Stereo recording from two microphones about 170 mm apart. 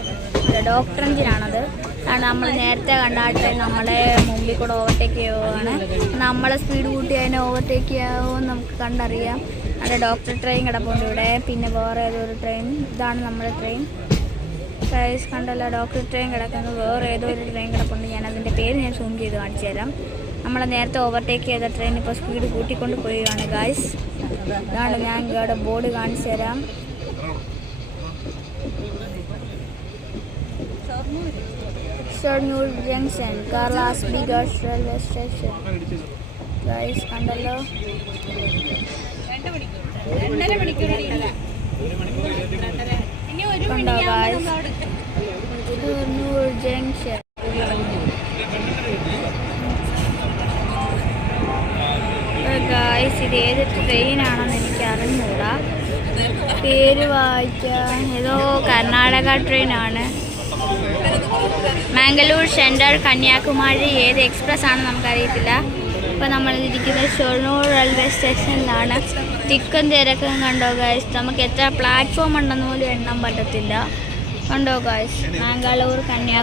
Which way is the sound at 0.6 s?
15° right (ahead or behind).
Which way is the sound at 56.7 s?
15° left (ahead or behind).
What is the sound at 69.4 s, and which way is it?
A woman's voice, centre (ahead or behind).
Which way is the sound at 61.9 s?
5° left (ahead or behind).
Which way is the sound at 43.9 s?
15° right (ahead or behind).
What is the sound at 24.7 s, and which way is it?
A woman's voice, 15° right (ahead or behind).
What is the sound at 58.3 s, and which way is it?
A woman's voice, 5° left (ahead or behind).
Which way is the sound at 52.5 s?
5° left (ahead or behind).